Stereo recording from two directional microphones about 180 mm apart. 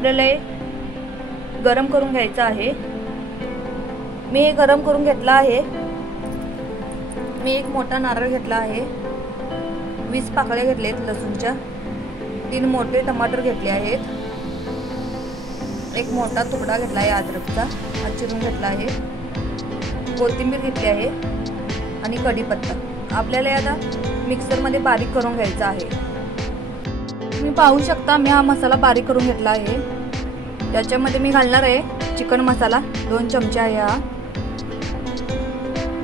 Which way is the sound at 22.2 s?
15° right (ahead or behind).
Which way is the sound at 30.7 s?
15° right (ahead or behind).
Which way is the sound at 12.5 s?
15° right (ahead or behind).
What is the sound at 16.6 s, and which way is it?
Speech, 20° right (ahead or behind).